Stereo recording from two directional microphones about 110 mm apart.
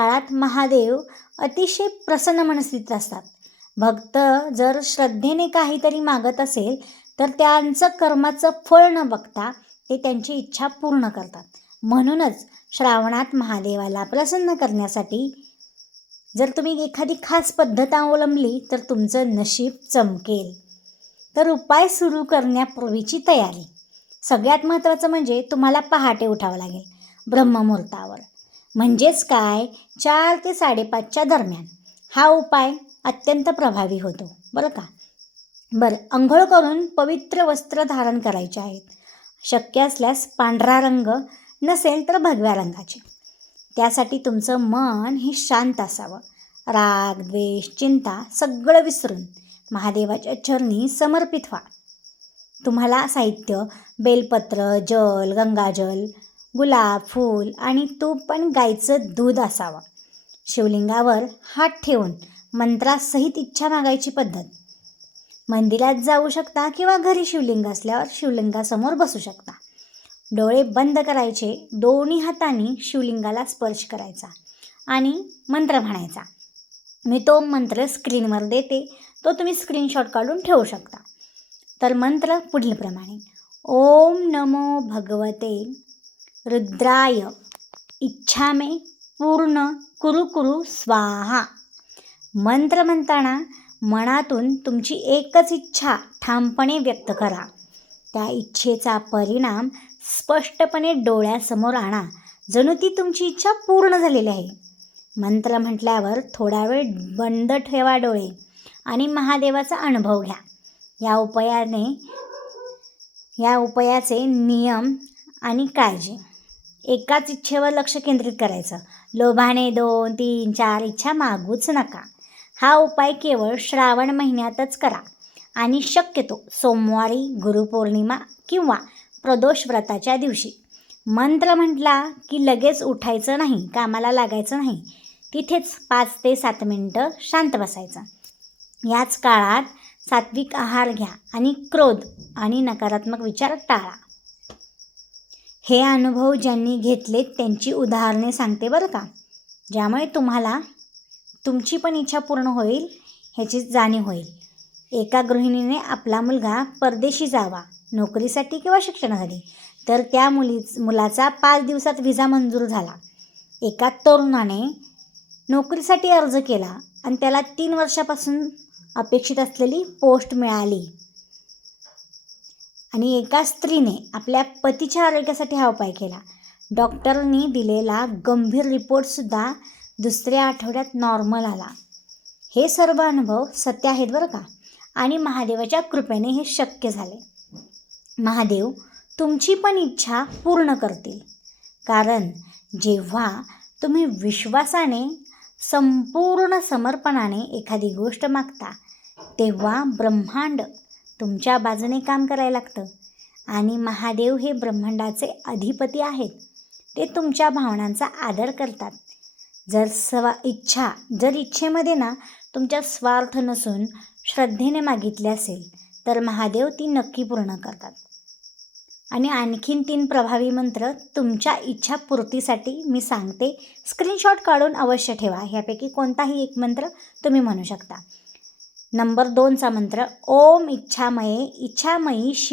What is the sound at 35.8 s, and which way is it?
A woman's voice, 30° left (ahead or behind).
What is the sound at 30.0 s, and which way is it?
A woman's voice, 30° left (ahead or behind).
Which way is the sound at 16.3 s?
30° left (ahead or behind).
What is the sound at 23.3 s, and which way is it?
A woman's voice, 40° left (ahead or behind).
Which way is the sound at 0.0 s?
30° left (ahead or behind).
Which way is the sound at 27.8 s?
45° left (ahead or behind).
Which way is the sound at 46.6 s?
40° left (ahead or behind).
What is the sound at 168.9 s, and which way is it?
Speech, 30° left (ahead or behind).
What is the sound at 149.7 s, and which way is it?
Speech, 15° left (ahead or behind).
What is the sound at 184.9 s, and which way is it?
A woman's voice, 25° left (ahead or behind).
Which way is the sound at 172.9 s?
30° left (ahead or behind).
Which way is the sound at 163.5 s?
30° left (ahead or behind).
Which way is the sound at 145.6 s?
20° left (ahead or behind).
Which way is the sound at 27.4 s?
30° left (ahead or behind).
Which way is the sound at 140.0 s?
15° left (ahead or behind).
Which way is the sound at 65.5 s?
30° left (ahead or behind).